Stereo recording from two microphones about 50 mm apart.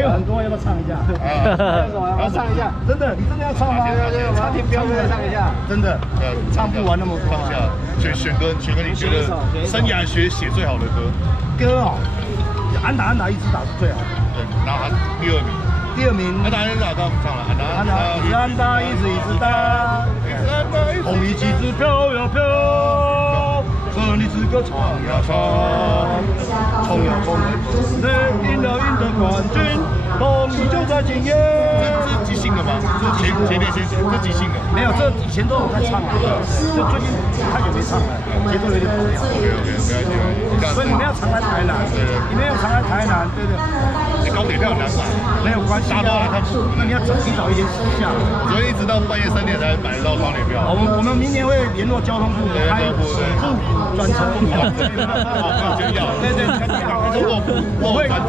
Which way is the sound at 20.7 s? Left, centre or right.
Left.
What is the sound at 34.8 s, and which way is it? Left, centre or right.
Speech, left.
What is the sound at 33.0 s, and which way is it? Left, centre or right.
Speech, left.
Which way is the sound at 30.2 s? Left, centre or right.
Centre.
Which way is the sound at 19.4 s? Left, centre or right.
Left.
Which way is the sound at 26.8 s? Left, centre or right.
Left.